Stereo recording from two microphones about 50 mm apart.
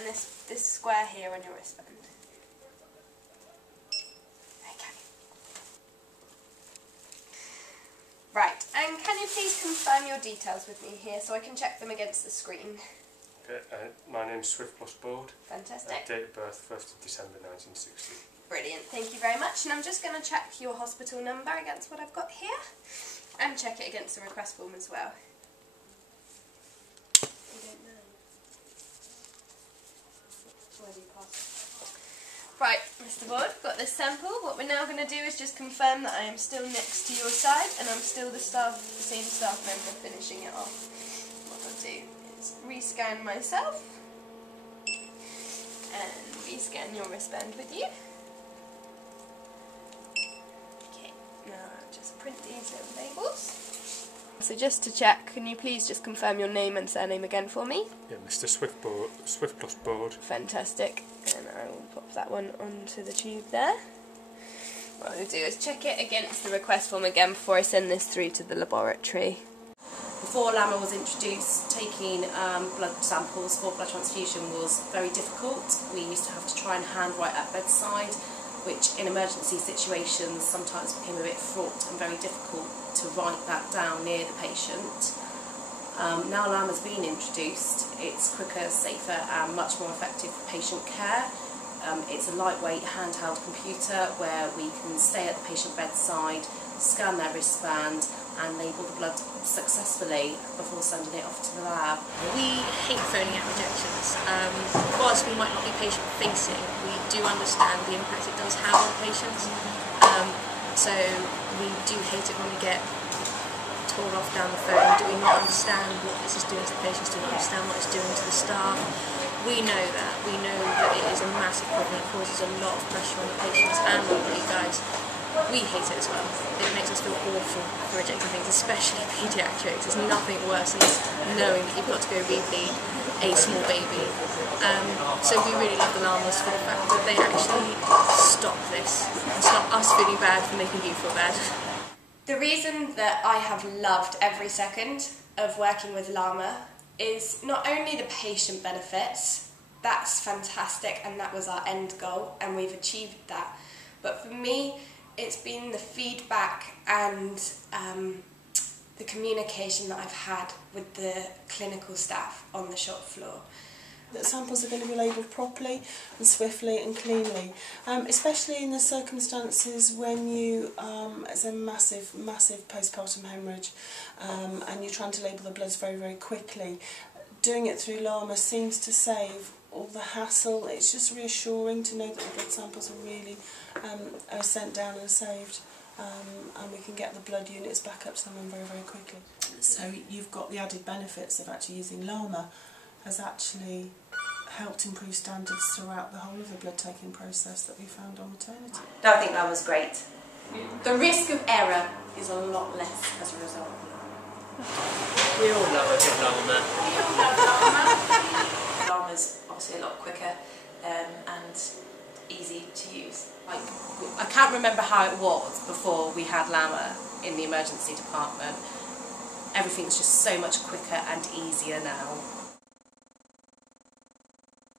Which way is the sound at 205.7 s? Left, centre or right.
Centre.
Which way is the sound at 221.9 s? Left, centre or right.
Right.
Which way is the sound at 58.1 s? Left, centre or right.
Centre.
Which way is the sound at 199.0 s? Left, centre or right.
Centre.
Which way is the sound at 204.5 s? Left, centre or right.
Centre.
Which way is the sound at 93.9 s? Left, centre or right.
Centre.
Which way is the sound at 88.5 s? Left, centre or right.
Centre.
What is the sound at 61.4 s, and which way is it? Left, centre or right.
A woman's voice, left.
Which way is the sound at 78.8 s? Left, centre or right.
Centre.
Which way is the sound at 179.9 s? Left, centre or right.
Centre.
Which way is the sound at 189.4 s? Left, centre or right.
Centre.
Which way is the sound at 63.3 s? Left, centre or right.
Left.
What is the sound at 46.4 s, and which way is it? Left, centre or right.
A woman's voice, centre.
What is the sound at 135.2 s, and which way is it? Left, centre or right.
A woman's voice, centre.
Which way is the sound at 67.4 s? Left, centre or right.
Left.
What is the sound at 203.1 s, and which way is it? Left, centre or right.
A woman's voice, centre.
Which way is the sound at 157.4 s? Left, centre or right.
Centre.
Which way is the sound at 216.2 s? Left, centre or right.
Centre.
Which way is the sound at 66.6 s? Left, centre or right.
Left.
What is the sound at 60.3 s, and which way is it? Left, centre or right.
A woman's voice, left.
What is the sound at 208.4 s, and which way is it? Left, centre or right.
Vehicle, right.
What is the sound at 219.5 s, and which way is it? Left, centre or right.
A woman's voice, centre.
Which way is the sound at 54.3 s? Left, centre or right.
Left.